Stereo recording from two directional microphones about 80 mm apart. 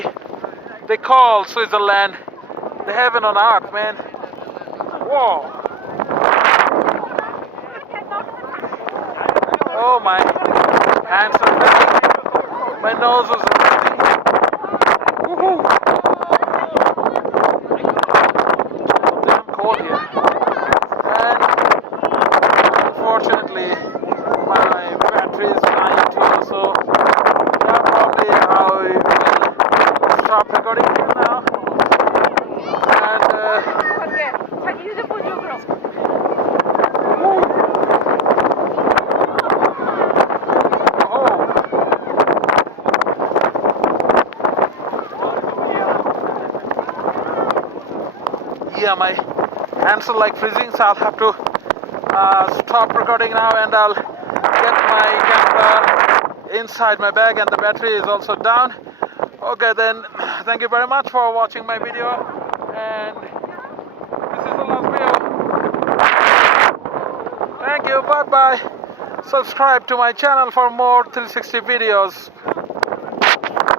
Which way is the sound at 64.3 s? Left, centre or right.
Centre.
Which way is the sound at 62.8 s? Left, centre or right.
Centre.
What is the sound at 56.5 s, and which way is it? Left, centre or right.
Speech, right.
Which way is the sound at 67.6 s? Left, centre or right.
Right.